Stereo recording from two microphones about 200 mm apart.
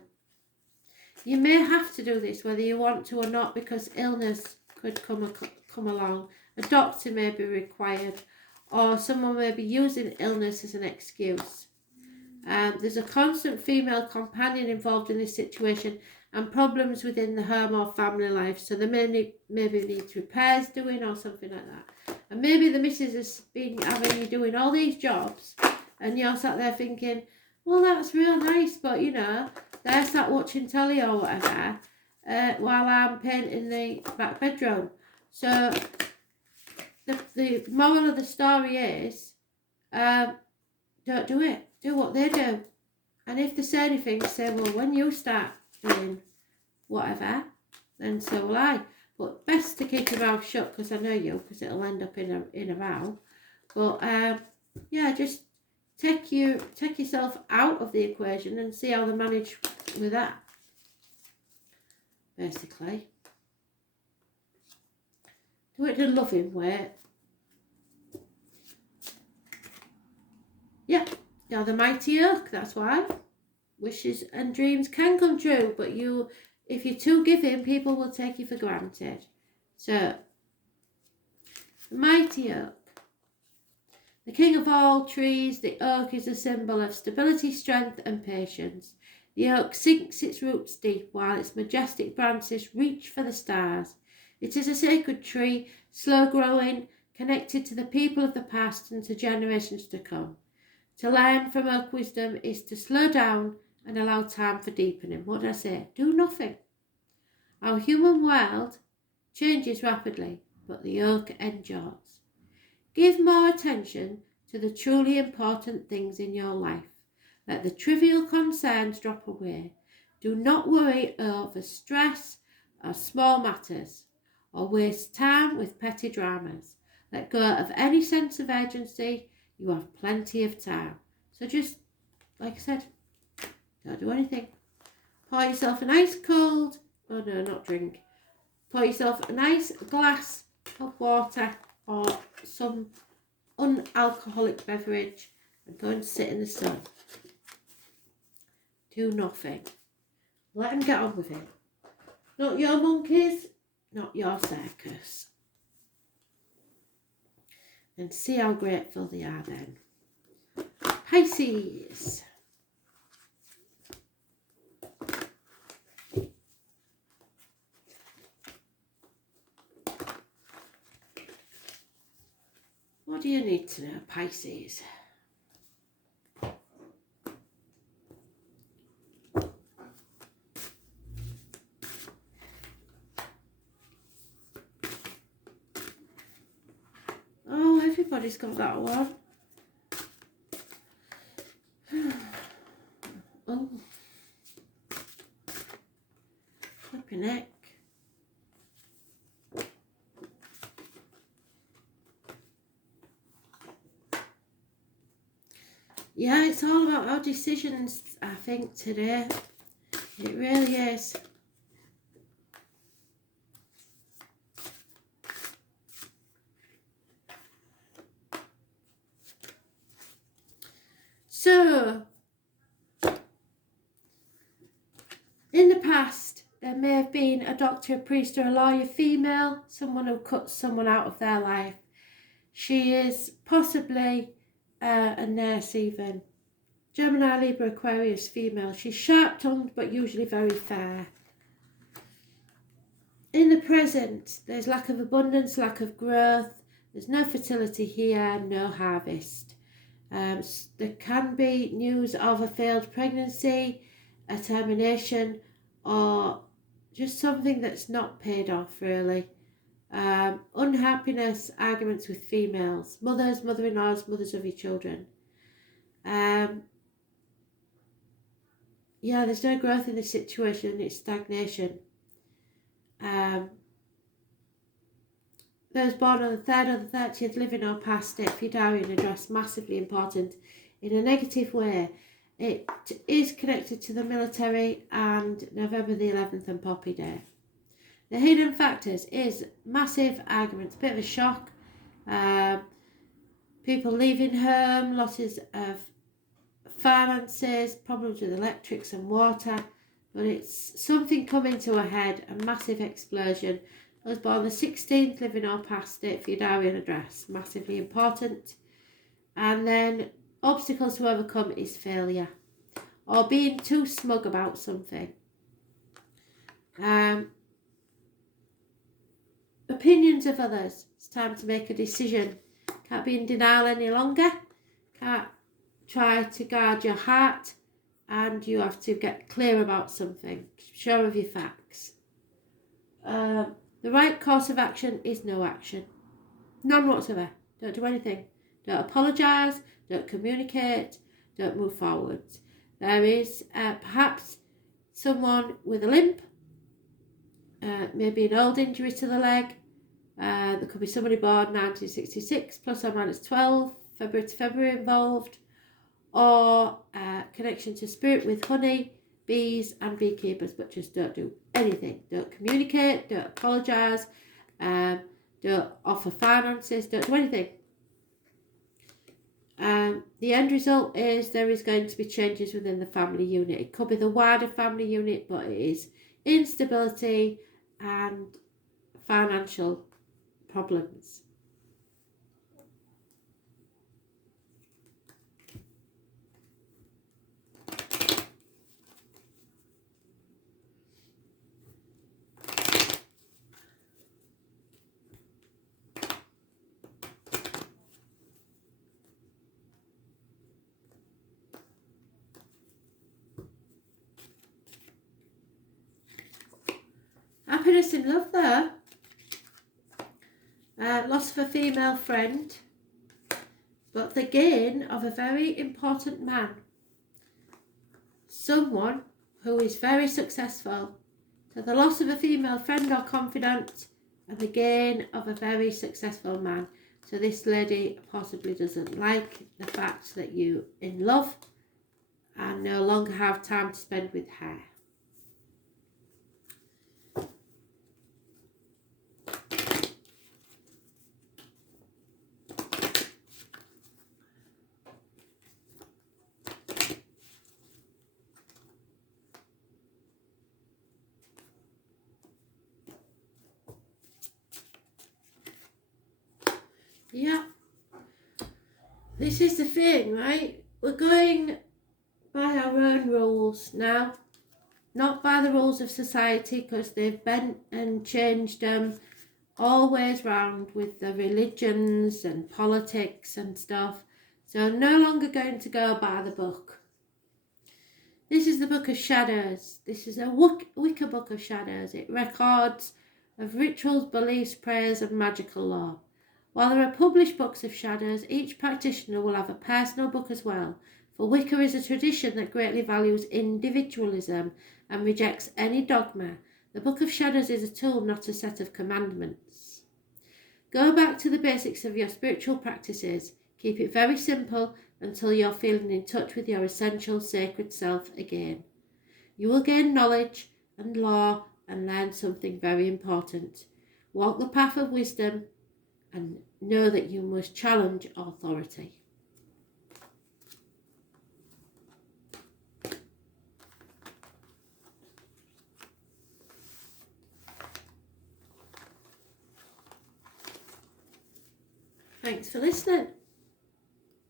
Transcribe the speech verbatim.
You may have to do this whether you want to or not, because illness could come, come along. A doctor may be required, or someone may be using illness as an excuse. Um, there's a constant female companion involved in this situation and problems within the home or family life. So there may need, maybe needs repairs doing or something like that. And maybe the missus has been having you doing all these jobs and you're sat there thinking, well, that's real nice, but you know, they're sat watching telly or whatever uh, while I'm painting the back bedroom. So the, the moral of the story is, um, don't do it. Do what they do. And if they say anything, say, well, when you start doing whatever, then so will I. But best to keep your mouth shut, because I know you, because it'll end up in a in a row. But um, yeah, just take you take yourself out of the equation and see how they manage with that. Basically, do it in a loving way. Yeah. You're the mighty oak, that's why. Wishes and dreams can come true, but you, if you're too giving, people will take you for granted. So, the mighty oak. The king of all trees, the oak is a symbol of stability, strength and patience. The oak sinks its roots deep while its majestic branches reach for the stars. It is a sacred tree, slow growing, connected to the people of the past and to generations to come. To learn from oak wisdom is to slow down and allow time for deepening. What did I say? Do nothing. Our human world changes rapidly, but the oak endures. Give more attention to the truly important things in your life. Let the trivial concerns drop away. Do not worry over stress or small matters, or waste time with petty dramas. Let go of any sense of urgency. You have plenty of time. So just, like I said, don't do anything. Pour yourself a nice cold, oh no, not drink. Pour yourself a nice glass of water or some unalcoholic beverage and go and sit in the sun. Do nothing. Let them get on with it. Not your monkeys, not your circus. And see how grateful they are then. Pisces. What do you need to know, Pisces? Everybody's got that one. Oh. Flip your neck. Yeah, it's all about our decisions, I think, today. It really is. So, in the past, there may have been a doctor, a priest or a lawyer female, someone who cut someone out of their life. She is possibly uh, a nurse even. Gemini, Libra, Aquarius, female. She's sharp-tongued but usually very fair. In the present, there's lack of abundance, lack of growth. There's no fertility here, no harvest. Um, there can be news of a failed pregnancy, a termination, or just something that's not paid off really. Um, unhappiness, arguments with females, mothers, mother-in-laws, mothers of your children. Um, yeah, there's no growth in this situation. It's stagnation. Um, those born on the third or the thirtieth, living or past, it for your diary and address, massively important in a negative way. It is connected to the military and November the eleventh and Poppy Day. The hidden factors is massive arguments, bit of a shock, uh, people leaving home, losses of finances, problems with electrics and water, but it's something coming to a head, a massive explosion. I was born the sixteenth, living or past it for your diary and address, massively important. And then obstacles to overcome is failure or being too smug about something. Um, opinions of others, it's time to make a decision. Can't be in denial any longer, can't try to guard your heart, and you have to get clear about something, sure of your facts. Um, the right course of action is no action, none whatsoever. Don't do anything, don't apologise, don't communicate, don't move forward. There is uh, perhaps someone with a limp, uh, maybe an old injury to the leg. Uh, there could be somebody born nineteen sixty-six, plus or minus twelve, February to February involved, or uh, connection to spirit with honey, bees and beekeepers, but just don't do anything. Don't communicate, don't apologise, um, don't offer finances, don't do anything. Um, the end result is there is going to be changes within the family unit. It could be the wider family unit, but it is instability and financial problems. Happiness in love there. Uh, loss of a female friend, but the gain of a very important man. Someone who is very successful. So the loss of a female friend or confidant and the gain of a very successful man. So this lady possibly doesn't like the fact that you're in love and no longer have time to spend with her. Yeah, this is the thing, right? We're going by our own rules now, not by the rules of society, because they've bent and changed them all ways round with the religions and politics and stuff. So I'm no longer going to go by the book. This is the Book of Shadows. This is a Wicca Book of Shadows. It records of rituals, beliefs, prayers and magical law. While there are published books of shadows, each practitioner will have a personal book as well, for Wicca is a tradition that greatly values individualism and rejects any dogma. The Book of Shadows is a tool, not a set of commandments. Go back to the basics of your spiritual practices. Keep it very simple until you're feeling in touch with your essential sacred self again. You will gain knowledge and law and learn something very important. Walk the path of wisdom and know that you must challenge authority. Thanks for listening.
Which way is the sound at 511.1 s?
45° left (ahead or behind).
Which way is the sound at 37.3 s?
50° left (ahead or behind).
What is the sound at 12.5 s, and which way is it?
Speech, 50° left (ahead or behind).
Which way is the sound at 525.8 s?
5° right (ahead or behind).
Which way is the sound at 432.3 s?
50° left (ahead or behind).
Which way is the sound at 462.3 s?
50° left (ahead or behind).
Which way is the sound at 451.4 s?
10° left (ahead or behind).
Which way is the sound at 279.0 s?
50° left (ahead or behind).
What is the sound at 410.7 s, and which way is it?
A woman's voice, 50° left (ahead or behind).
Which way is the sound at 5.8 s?
50° left (ahead or behind).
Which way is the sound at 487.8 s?
50° left (ahead or behind).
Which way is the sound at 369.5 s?
45° left (ahead or behind).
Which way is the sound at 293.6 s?
50° left (ahead or behind).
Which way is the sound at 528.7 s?
Centre (ahead or behind).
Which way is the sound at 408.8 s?
25° left (ahead or behind).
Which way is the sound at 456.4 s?
5° left (ahead or behind).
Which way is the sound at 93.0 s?
50° left (ahead or behind).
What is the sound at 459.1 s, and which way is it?
A woman's voice, 55° left (ahead or behind).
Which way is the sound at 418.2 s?
55° left (ahead or behind).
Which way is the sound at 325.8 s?
45° left (ahead or behind).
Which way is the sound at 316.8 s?
50° left (ahead or behind).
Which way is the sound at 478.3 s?
50° left (ahead or behind).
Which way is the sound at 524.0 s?
5° left (ahead or behind).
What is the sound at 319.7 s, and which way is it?
A woman's voice, 45° left (ahead or behind).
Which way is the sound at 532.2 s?
55° left (ahead or behind).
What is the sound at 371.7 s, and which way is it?
Speech, 50° left (ahead or behind).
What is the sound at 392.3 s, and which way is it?
Crushing, 25° left (ahead or behind).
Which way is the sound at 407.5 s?
55° left (ahead or behind).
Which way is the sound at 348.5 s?
50° left (ahead or behind).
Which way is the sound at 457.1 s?
50° left (ahead or behind).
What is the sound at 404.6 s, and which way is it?
Typewriter, 25° left (ahead or behind).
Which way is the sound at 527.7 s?
15° left (ahead or behind).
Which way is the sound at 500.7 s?
45° left (ahead or behind).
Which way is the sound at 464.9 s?
50° left (ahead or behind).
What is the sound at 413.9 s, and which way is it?
A woman's voice, 50° left (ahead or behind).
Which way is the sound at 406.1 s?
20° left (ahead or behind).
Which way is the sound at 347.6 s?
50° left (ahead or behind).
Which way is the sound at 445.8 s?
25° left (ahead or behind).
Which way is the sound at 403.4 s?
25° left (ahead or behind).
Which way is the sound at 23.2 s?
50° left (ahead or behind).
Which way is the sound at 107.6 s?
50° left (ahead or behind).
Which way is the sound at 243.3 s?
50° left (ahead or behind).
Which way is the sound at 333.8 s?
45° left (ahead or behind).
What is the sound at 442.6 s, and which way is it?
Crushing, 25° left (ahead or behind).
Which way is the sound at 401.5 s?
20° left (ahead or behind).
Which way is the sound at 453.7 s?
25° left (ahead or behind).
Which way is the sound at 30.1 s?
50° left (ahead or behind).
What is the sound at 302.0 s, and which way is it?
A woman's voice, 50° left (ahead or behind).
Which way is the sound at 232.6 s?
50° left (ahead or behind).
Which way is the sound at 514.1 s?
50° left (ahead or behind).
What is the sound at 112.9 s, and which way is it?
Speech, 50° left (ahead or behind).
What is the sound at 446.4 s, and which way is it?
Typewriter, 25° left (ahead or behind).